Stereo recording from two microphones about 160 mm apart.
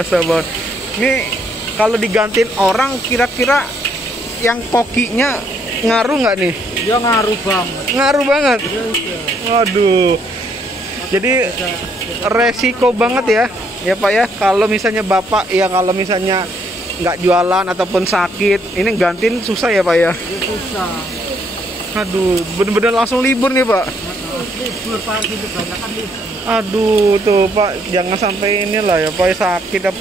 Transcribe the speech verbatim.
Sahabat, ini kalau digantiin orang kira-kira yang kokinya ngaruh nggak nih? Ya ngaruh banget. Ngaruh banget. Ya, ya. Waduh. Jadi resiko banget ya, ya Pak ya. Kalau misalnya Bapak ya kalau misalnya nggak jualan ataupun sakit, ini gantiin susah ya Pak ya? Ya susah. Aduh, bener-bener langsung libur nih Pak. Libur pagi kebanyakan libur. Aduh tuh Pak, jangan sampai inilah ya Pak sakit.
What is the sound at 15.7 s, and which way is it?
Speech, 20° right (ahead or behind).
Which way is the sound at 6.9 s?
20° left (ahead or behind).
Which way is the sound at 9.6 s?
25° right (ahead or behind).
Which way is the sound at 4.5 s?
15° left (ahead or behind).